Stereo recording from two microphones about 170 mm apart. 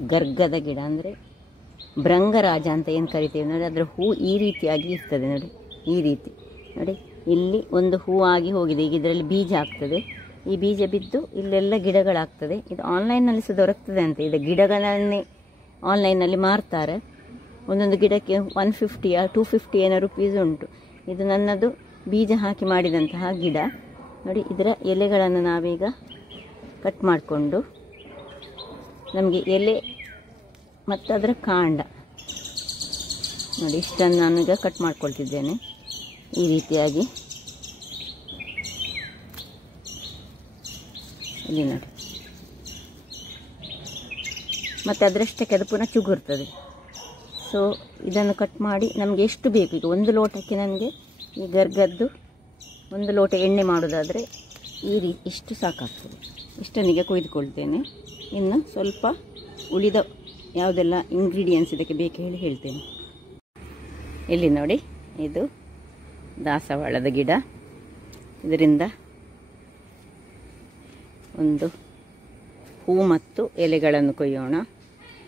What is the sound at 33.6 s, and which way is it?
A woman's voice, 25° left (ahead or behind).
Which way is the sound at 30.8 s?
25° left (ahead or behind).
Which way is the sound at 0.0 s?
30° left (ahead or behind).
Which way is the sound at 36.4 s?
25° left (ahead or behind).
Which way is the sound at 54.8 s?
20° left (ahead or behind).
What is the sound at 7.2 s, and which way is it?
Speech, 35° left (ahead or behind).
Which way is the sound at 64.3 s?
Centre (ahead or behind).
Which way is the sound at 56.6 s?
30° left (ahead or behind).